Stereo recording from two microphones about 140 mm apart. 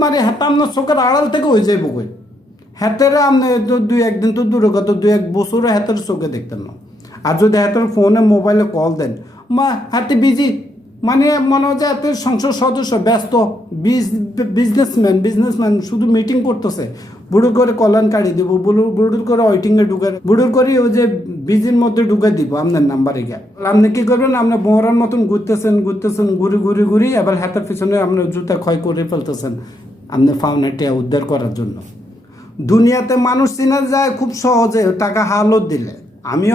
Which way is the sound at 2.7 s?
25° left (ahead or behind).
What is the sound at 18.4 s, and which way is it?
A man's voice, 25° left (ahead or behind).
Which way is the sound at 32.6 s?
20° left (ahead or behind).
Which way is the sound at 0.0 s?
30° left (ahead or behind).